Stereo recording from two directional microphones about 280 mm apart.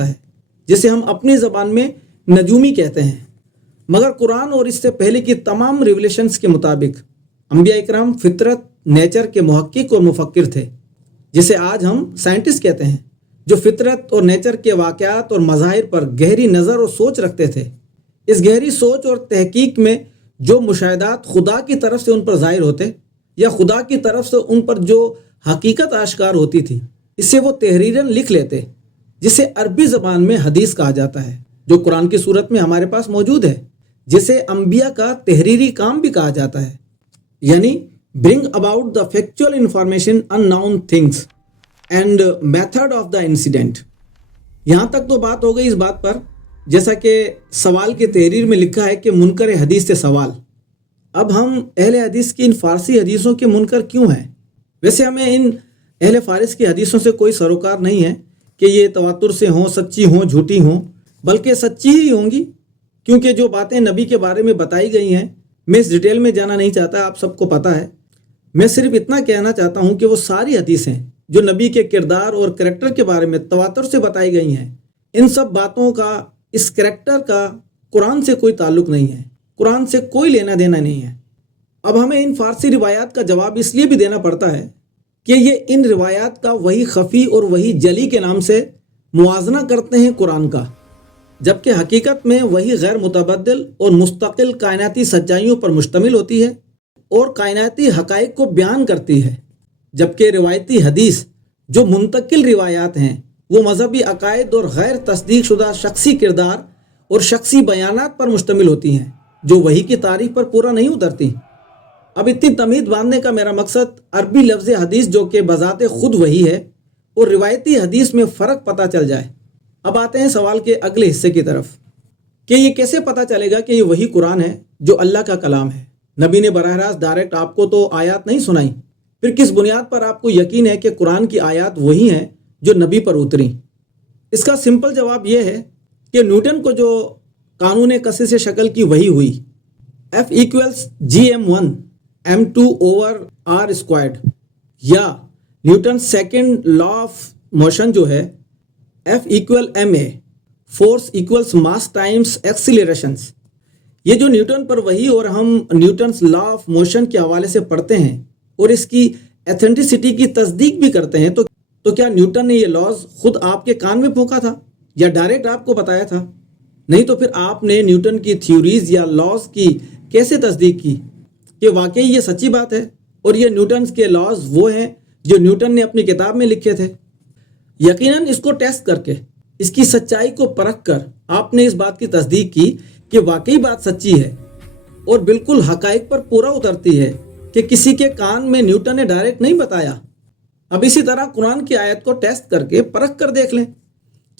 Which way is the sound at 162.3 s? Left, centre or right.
Right.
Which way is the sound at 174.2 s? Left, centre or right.
Right.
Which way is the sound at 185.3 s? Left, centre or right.
Right.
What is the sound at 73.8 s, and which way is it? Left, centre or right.
Speech, right.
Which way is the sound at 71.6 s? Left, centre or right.
Right.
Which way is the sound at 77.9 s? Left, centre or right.
Right.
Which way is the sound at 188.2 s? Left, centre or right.
Right.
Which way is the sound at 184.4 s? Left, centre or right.
Centre.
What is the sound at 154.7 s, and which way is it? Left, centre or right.
A man's voice, right.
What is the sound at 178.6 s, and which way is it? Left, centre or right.
Speech, right.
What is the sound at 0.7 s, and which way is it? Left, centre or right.
Speech, right.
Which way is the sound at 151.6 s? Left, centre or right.
Right.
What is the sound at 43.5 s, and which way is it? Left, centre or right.
Speech, right.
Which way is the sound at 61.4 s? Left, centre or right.
Right.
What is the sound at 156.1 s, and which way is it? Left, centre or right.
Speech, right.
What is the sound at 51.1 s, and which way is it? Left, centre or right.
Speech, right.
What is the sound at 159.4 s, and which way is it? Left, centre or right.
Speech, right.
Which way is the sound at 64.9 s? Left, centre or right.
Right.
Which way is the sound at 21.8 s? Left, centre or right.
Right.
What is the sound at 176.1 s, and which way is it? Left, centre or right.
Speech, right.